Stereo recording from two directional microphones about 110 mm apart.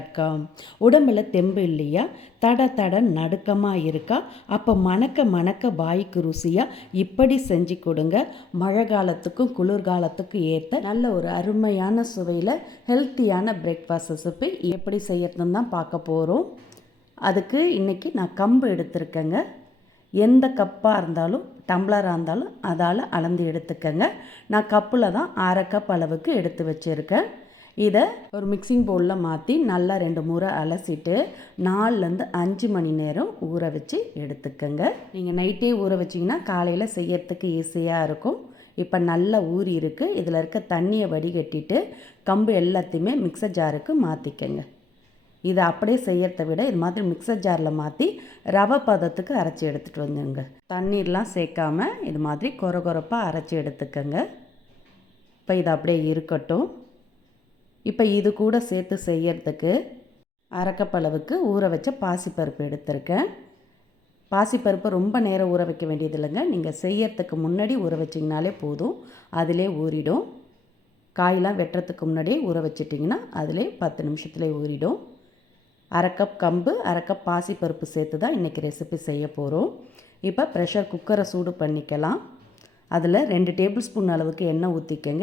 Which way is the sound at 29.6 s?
35° left (ahead or behind).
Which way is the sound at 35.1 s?
40° left (ahead or behind).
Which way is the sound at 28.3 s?
45° left (ahead or behind).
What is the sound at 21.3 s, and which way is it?
A woman's voice, 25° left (ahead or behind).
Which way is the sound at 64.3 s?
35° left (ahead or behind).